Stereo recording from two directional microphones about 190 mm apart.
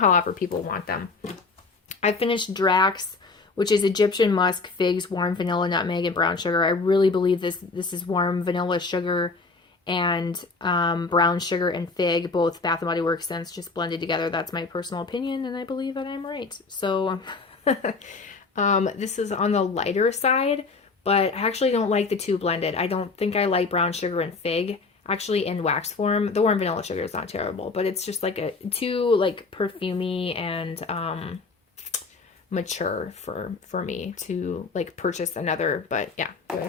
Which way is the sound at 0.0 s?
40° left (ahead or behind).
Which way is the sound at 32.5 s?
35° left (ahead or behind).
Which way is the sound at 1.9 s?
35° left (ahead or behind).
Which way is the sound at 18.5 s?
40° left (ahead or behind).